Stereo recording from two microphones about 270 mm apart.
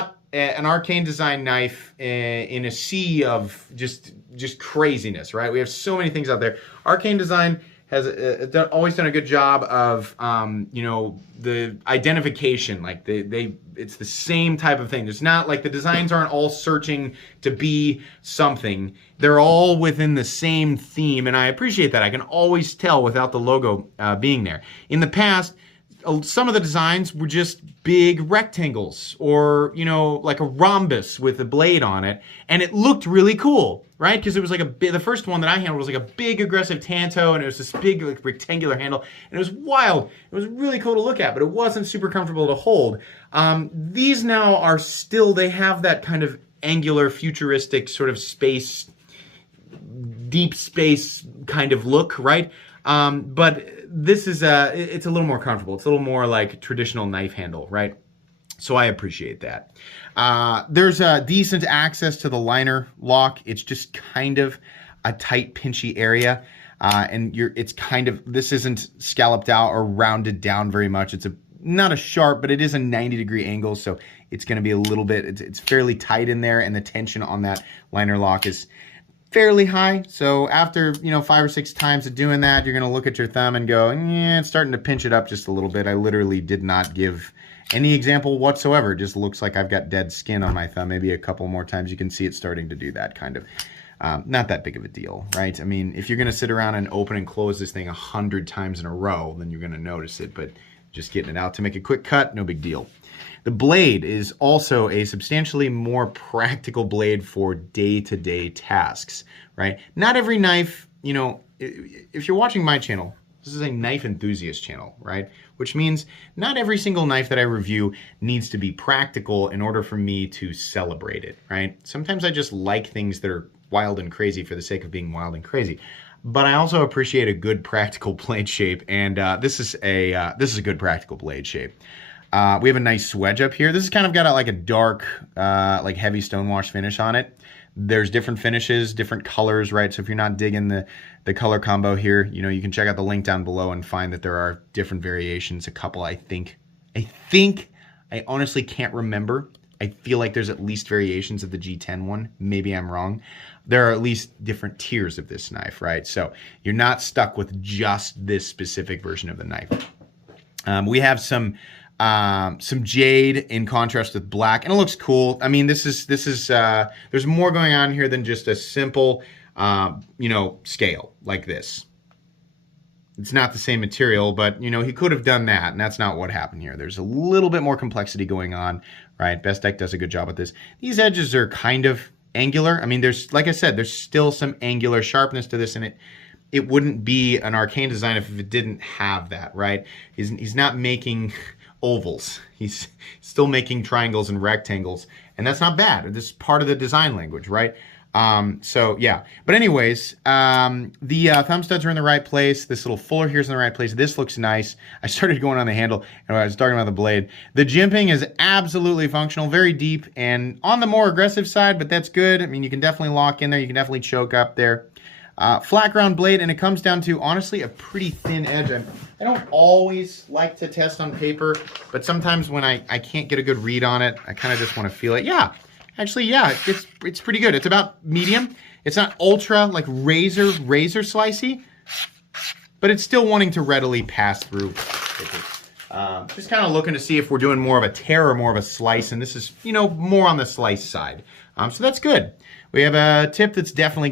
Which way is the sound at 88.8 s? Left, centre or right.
Centre.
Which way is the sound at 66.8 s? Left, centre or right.
Centre.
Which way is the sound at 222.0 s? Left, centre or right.
Centre.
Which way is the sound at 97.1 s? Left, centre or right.
Centre.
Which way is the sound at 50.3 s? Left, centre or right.
Centre.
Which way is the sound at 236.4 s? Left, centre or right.
Centre.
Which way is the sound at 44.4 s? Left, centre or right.
Centre.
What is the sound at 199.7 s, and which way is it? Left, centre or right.
Speech, centre.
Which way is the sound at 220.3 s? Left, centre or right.
Right.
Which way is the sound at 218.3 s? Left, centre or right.
Centre.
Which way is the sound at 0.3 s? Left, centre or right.
Centre.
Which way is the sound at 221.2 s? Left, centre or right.
Centre.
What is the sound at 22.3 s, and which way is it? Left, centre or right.
Speech, centre.